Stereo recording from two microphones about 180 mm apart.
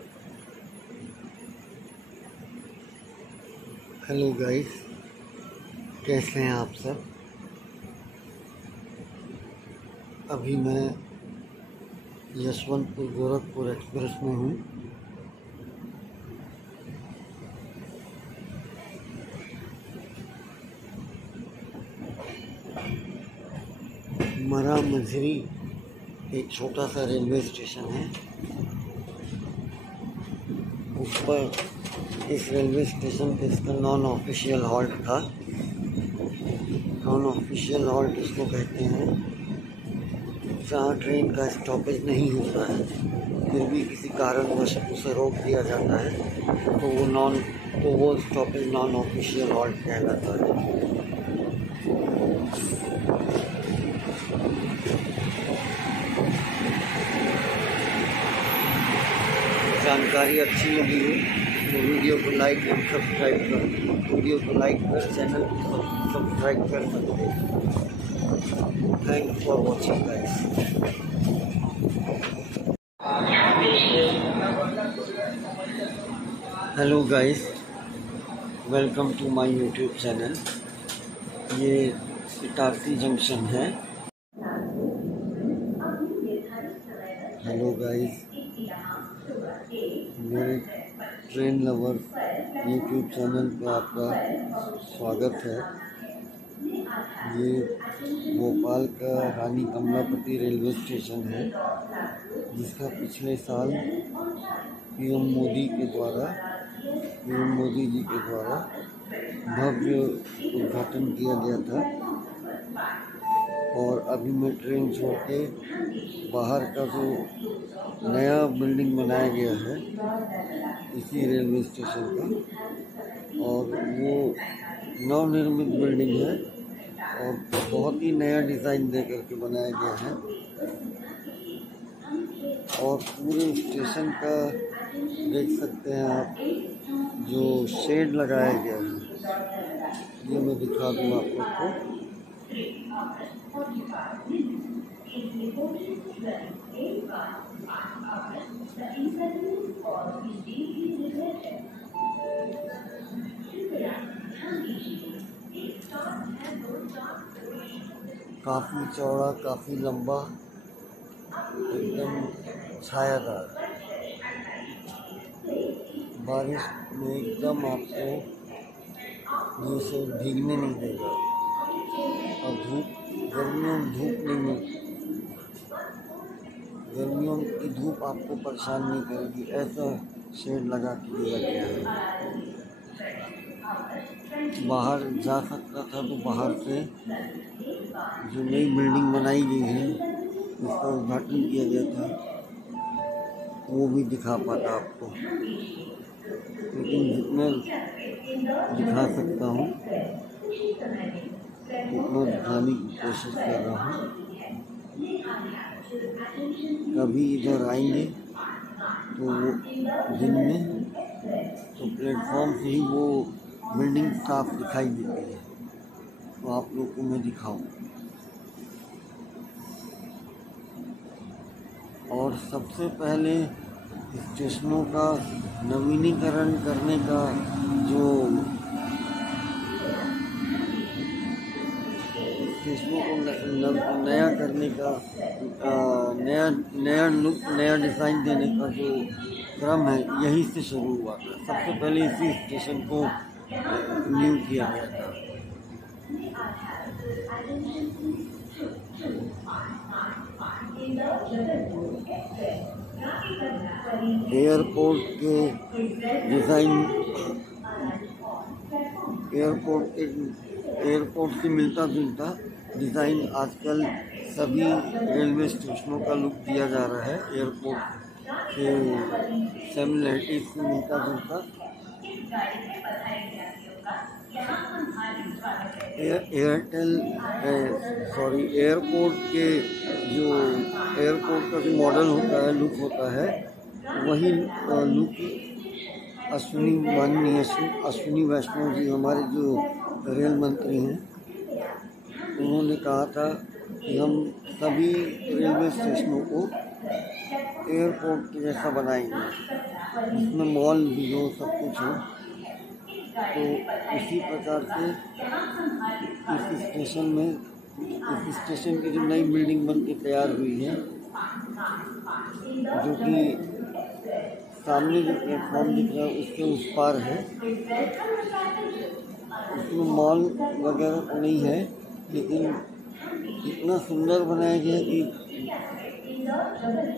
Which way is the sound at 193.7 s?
Centre (ahead or behind).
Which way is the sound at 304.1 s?
Centre (ahead or behind).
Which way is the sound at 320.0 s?
Centre (ahead or behind).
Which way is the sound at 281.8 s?
Centre (ahead or behind).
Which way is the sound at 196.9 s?
Centre (ahead or behind).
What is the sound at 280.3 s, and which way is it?
Music, 20° right (ahead or behind).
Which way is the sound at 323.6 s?
Centre (ahead or behind).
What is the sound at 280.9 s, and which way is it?
Music, 5° left (ahead or behind).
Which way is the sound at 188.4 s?
Centre (ahead or behind).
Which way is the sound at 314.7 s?
Centre (ahead or behind).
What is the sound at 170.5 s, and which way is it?
A man's voice, centre (ahead or behind).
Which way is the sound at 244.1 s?
Centre (ahead or behind).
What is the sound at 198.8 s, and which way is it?
A man's voice, centre (ahead or behind).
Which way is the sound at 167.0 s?
15° right (ahead or behind).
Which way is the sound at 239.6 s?
Centre (ahead or behind).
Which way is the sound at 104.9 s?
Centre (ahead or behind).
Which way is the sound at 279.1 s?
65° right (ahead or behind).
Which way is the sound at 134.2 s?
Centre (ahead or behind).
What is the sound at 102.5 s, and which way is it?
Speech, centre (ahead or behind).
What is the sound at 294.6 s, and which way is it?
A man's voice, centre (ahead or behind).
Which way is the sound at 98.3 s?
Centre (ahead or behind).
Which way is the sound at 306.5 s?
Centre (ahead or behind).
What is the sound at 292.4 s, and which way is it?
A man's voice, centre (ahead or behind).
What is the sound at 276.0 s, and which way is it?
A man's voice, centre (ahead or behind).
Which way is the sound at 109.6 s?
Centre (ahead or behind).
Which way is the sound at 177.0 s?
Centre (ahead or behind).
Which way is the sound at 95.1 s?
Centre (ahead or behind).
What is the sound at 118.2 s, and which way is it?
A man's voice, centre (ahead or behind).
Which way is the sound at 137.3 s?
Centre (ahead or behind).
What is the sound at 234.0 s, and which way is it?
Speech, centre (ahead or behind).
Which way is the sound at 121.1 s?
Centre (ahead or behind).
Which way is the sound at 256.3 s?
Centre (ahead or behind).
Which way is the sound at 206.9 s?
Centre (ahead or behind).